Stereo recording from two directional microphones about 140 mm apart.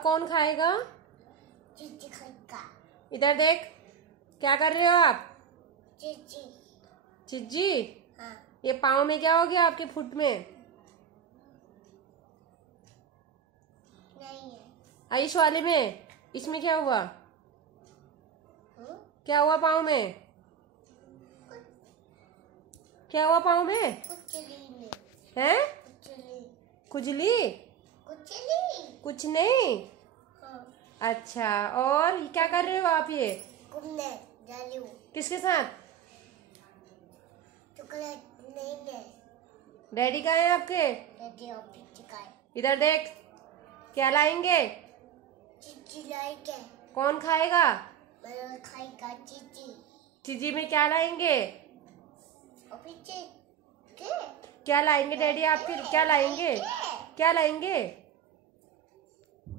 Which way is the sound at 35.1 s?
20° left (ahead or behind).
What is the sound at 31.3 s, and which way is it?
A woman's voice, 20° left (ahead or behind).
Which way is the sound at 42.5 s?
20° left (ahead or behind).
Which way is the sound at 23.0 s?
30° left (ahead or behind).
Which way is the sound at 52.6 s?
15° right (ahead or behind).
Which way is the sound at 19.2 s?
30° left (ahead or behind).